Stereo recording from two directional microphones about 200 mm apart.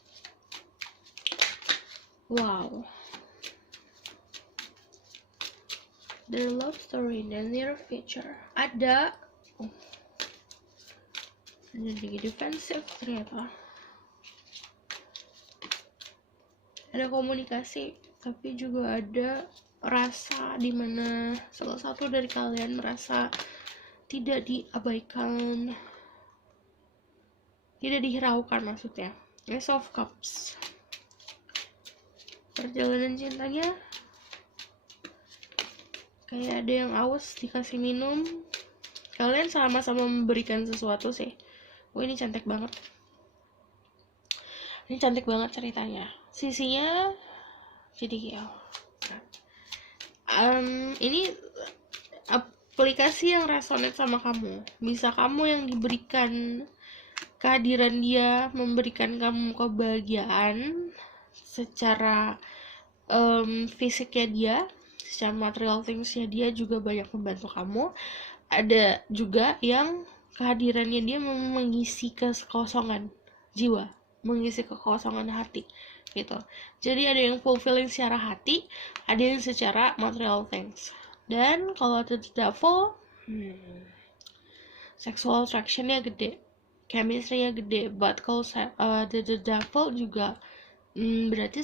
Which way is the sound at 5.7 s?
25° left (ahead or behind).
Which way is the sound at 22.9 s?
40° left (ahead or behind).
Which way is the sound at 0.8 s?
30° left (ahead or behind).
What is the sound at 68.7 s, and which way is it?
Speech, 35° left (ahead or behind).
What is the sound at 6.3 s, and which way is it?
Speech, 30° left (ahead or behind).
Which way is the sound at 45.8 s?
30° left (ahead or behind).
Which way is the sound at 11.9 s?
45° left (ahead or behind).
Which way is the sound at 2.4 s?
45° left (ahead or behind).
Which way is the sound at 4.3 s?
25° left (ahead or behind).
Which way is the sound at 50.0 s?
35° left (ahead or behind).